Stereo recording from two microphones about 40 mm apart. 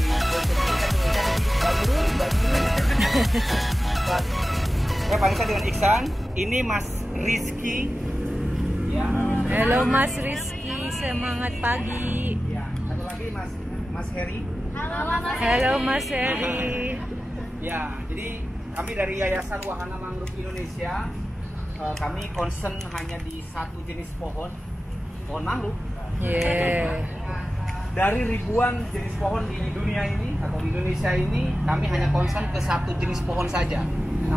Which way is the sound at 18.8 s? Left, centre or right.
Right.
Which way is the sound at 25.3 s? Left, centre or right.
Centre.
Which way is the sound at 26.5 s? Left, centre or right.
Right.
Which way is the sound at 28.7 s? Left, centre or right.
Centre.